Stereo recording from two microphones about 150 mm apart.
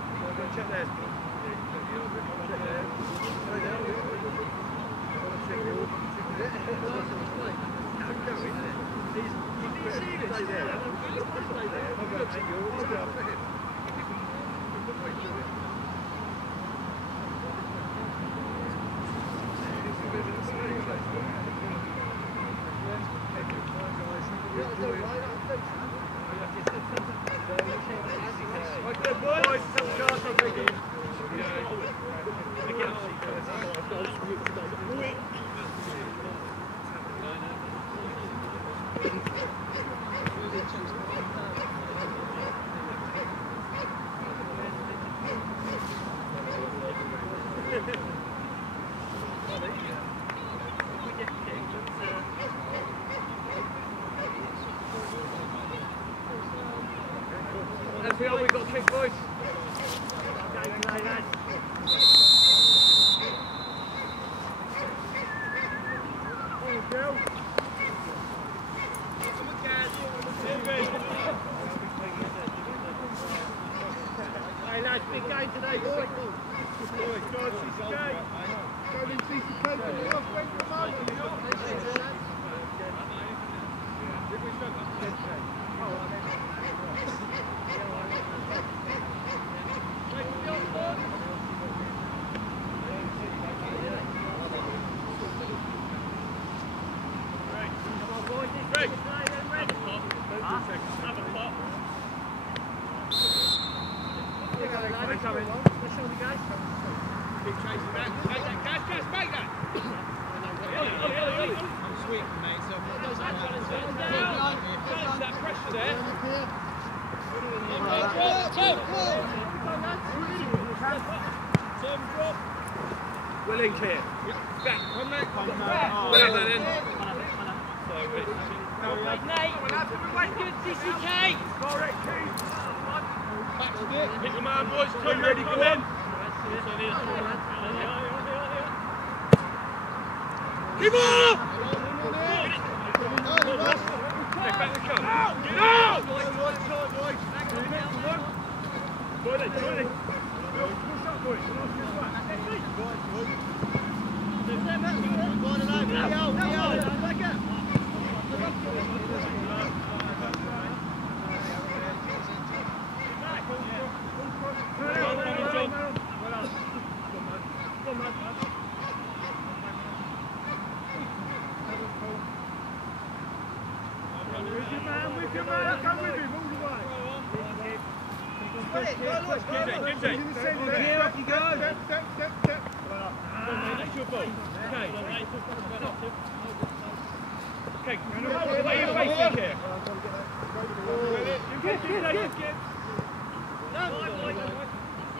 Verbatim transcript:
C'è destro. That's all we got to kick, boys. Hey lads, big game today, boys. Boys, go on, C C K. Go in C C K, get it off, wait for a moment. We're linked here. Back. Come back. Come back. Oh, well done then. Sorry. Nate. Good C C K. Correct. Back stick. Hit the man, boys. Come ready. Come in. Keep on! Hey, back the gun. Get out! Join it, join it. Push up, boys. Okay, where you facing here? Get, get, get, get.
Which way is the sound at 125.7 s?
15° left (ahead or behind).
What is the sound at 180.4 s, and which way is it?
Speech, 20° left (ahead or behind).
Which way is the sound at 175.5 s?
15° left (ahead or behind).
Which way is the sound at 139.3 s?
Centre (ahead or behind).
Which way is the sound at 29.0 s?
5° left (ahead or behind).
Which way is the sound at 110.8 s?
10° left (ahead or behind).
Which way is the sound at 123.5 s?
15° left (ahead or behind).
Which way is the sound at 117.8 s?
25° left (ahead or behind).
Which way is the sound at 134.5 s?
Centre (ahead or behind).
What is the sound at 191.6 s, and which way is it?
Speech, 10° left (ahead or behind).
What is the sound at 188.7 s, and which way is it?
Speech, 5° left (ahead or behind).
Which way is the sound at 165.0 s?
5° right (ahead or behind).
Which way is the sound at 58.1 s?
Centre (ahead or behind).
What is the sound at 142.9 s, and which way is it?
Speech, 20° left (ahead or behind).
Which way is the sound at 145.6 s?
10° right (ahead or behind).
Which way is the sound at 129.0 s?
10° left (ahead or behind).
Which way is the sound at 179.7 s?
Centre (ahead or behind).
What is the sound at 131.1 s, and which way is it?
Speech, 5° left (ahead or behind).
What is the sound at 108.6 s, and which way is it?
Vehicle, 5° left (ahead or behind).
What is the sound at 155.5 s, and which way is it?
Vehicle, 5° right (ahead or behind).